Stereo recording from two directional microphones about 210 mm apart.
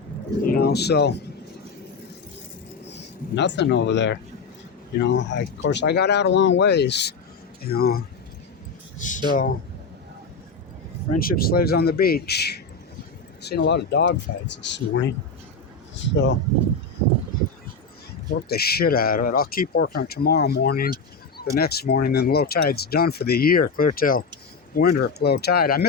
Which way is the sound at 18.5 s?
50° left (ahead or behind).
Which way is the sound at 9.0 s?
35° left (ahead or behind).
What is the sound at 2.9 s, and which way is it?
Speech, 55° left (ahead or behind).